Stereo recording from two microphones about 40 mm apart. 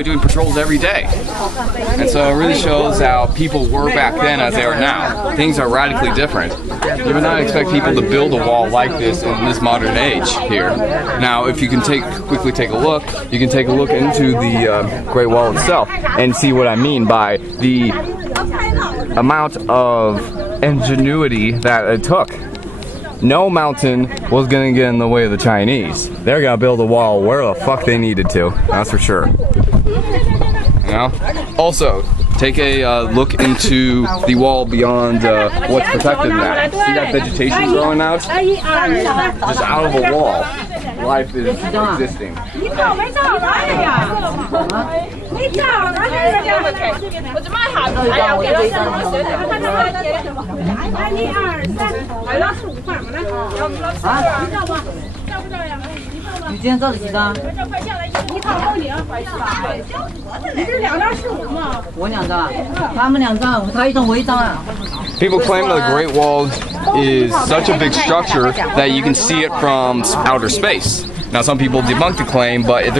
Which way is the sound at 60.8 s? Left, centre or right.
Right.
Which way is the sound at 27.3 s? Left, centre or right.
Left.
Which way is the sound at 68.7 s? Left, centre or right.
Centre.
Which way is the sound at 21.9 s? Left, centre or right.
Left.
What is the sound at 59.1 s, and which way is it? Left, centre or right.
Speech, right.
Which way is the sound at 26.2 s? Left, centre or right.
Left.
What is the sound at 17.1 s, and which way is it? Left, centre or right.
Speech, left.